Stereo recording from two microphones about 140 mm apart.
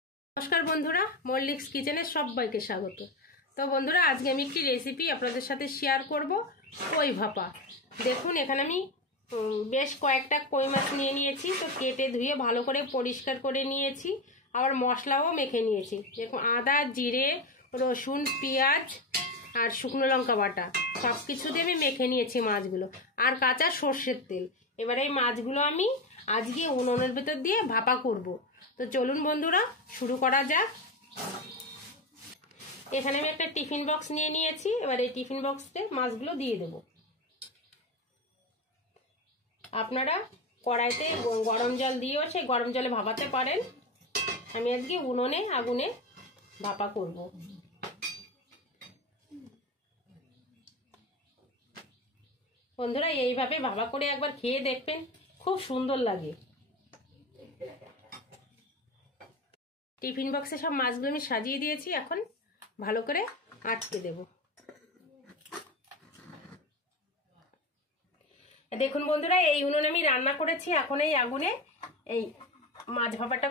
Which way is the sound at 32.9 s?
55° left (ahead or behind).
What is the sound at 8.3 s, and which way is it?
A woman's voice, 65° left (ahead or behind).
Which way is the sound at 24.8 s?
50° left (ahead or behind).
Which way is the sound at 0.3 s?
90° left.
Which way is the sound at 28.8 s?
70° left (ahead or behind).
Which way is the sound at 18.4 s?
90° left.